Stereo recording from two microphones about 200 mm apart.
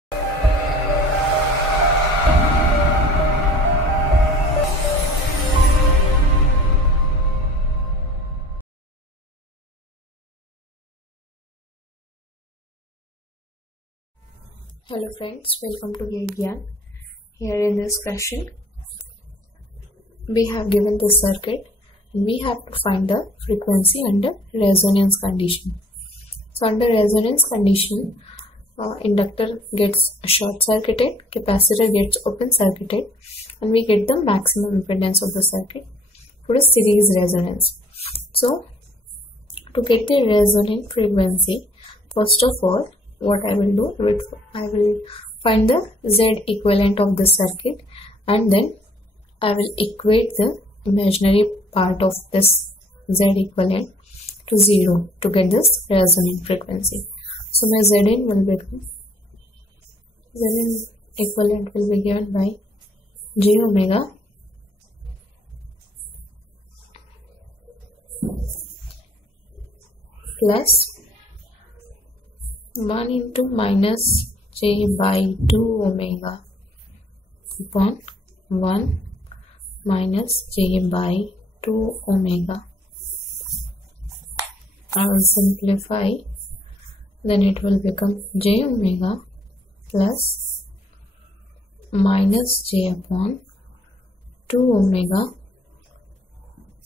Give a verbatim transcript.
Hello friends, welcome to Gate Gyan. Here in this question, we have given this circuit and we have to find the frequency under resonance condition. So under resonance condition, uh, inductor gets short circuited, capacitor gets open circuited, and we get the maximum impedance of the circuit for a series resonance. So to get the resonant frequency, first of all, what I will do, I will, I will find the Z equivalent of the circuit, and then I will equate the imaginary part of this Z equivalent to zero to get this resonant frequency. So my Zin will become, Zin equivalent will be given by j omega plus one into minus j by two omega upon one minus j by two omega. I will simplify, then it will become j omega plus minus j upon two omega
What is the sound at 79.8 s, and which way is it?
A woman's voice, 30° left (ahead or behind).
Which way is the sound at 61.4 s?
30° left (ahead or behind).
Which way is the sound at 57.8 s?
30° left (ahead or behind).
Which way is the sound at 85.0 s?
30° left (ahead or behind).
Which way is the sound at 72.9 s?
30° left (ahead or behind).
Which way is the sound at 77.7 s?
30° left (ahead or behind).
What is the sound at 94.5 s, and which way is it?
A woman's voice, 30° left (ahead or behind).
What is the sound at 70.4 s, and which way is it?
A woman's voice, 30° left (ahead or behind).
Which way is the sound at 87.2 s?
30° left (ahead or behind).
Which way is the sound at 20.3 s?
20° left (ahead or behind).